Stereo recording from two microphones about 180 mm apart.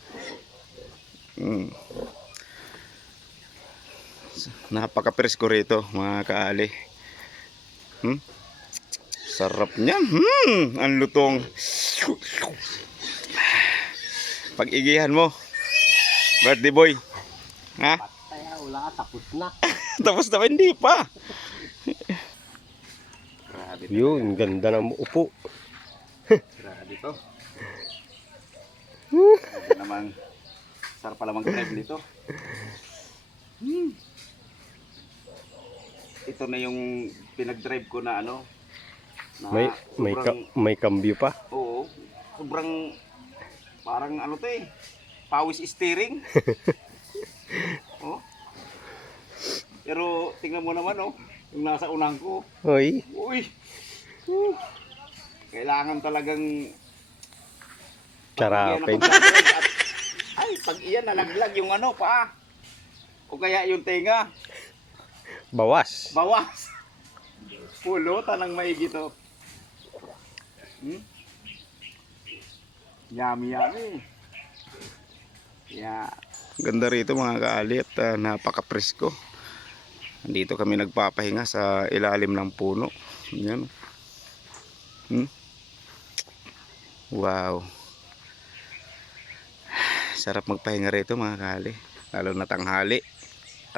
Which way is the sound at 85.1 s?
10° right (ahead or behind).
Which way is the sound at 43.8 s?
10° left (ahead or behind).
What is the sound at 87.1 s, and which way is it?
Speech, 5° right (ahead or behind).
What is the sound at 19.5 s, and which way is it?
Throat clearing, centre (ahead or behind).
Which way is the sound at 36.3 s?
5° left (ahead or behind).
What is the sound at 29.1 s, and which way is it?
Speech, centre (ahead or behind).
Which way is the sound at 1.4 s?
5° left (ahead or behind).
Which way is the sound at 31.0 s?
5° left (ahead or behind).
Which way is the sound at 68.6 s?
Centre (ahead or behind).